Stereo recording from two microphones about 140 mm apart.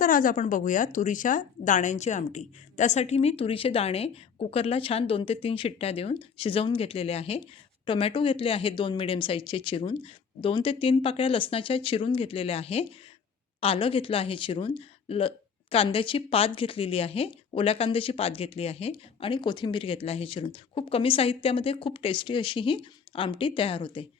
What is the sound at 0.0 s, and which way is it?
A woman's voice, 75° left (ahead or behind).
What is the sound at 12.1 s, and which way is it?
Speech, 40° left (ahead or behind).